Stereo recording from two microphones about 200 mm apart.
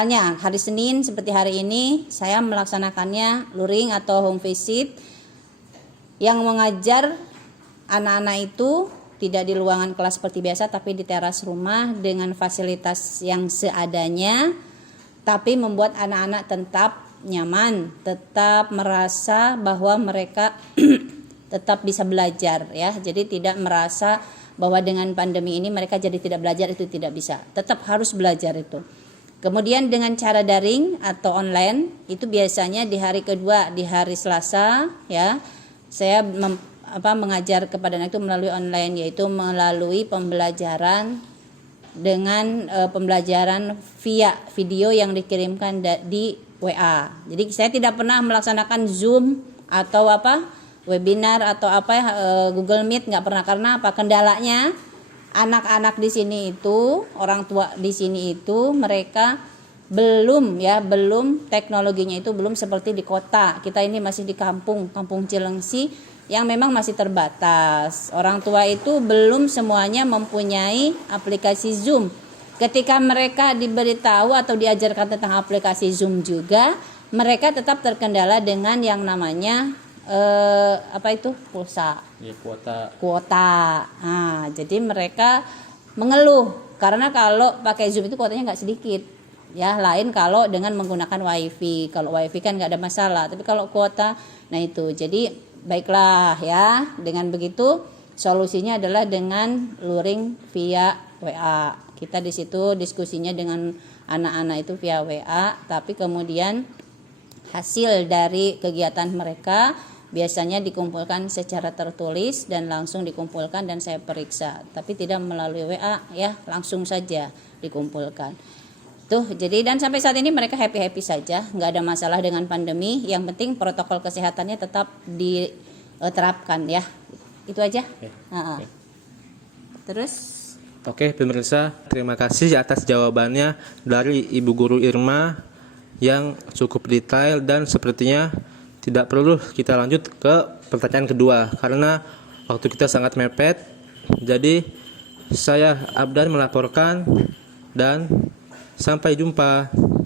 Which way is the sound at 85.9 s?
30° right (ahead or behind).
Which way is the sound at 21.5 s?
25° right (ahead or behind).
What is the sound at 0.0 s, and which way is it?
A woman's voice, 20° right (ahead or behind).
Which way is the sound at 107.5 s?
25° right (ahead or behind).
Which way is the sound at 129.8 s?
10° right (ahead or behind).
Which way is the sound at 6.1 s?
25° right (ahead or behind).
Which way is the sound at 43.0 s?
30° right (ahead or behind).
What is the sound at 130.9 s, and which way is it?
Speech, 45° right (ahead or behind).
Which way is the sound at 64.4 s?
30° right (ahead or behind).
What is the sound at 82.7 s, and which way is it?
A woman's voice, 30° right (ahead or behind).